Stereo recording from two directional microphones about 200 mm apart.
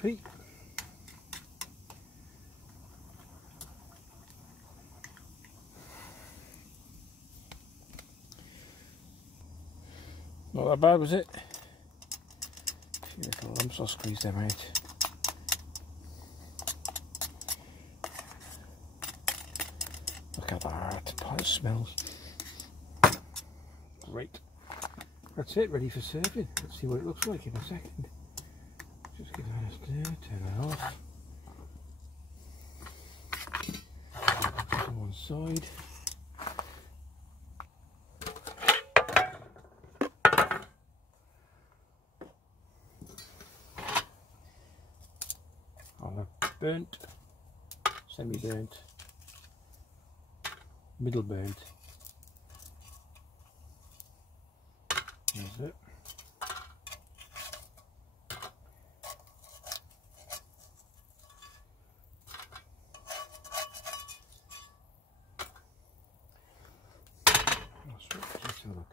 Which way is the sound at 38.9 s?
5° right (ahead or behind).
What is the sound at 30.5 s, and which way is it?
Speech, 20° left (ahead or behind).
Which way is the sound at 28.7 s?
Centre (ahead or behind).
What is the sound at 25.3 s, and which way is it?
Speech, 20° left (ahead or behind).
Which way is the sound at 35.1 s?
25° left (ahead or behind).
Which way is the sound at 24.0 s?
15° left (ahead or behind).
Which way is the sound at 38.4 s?
10° left (ahead or behind).